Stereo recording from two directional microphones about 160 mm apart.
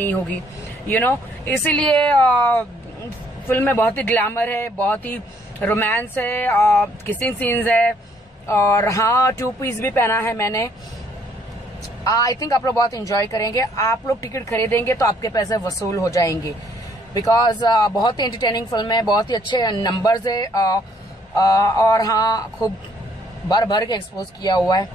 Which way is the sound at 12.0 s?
20° left (ahead or behind).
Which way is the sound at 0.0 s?
10° left (ahead or behind).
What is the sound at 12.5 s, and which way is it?
A woman's voice, 20° left (ahead or behind).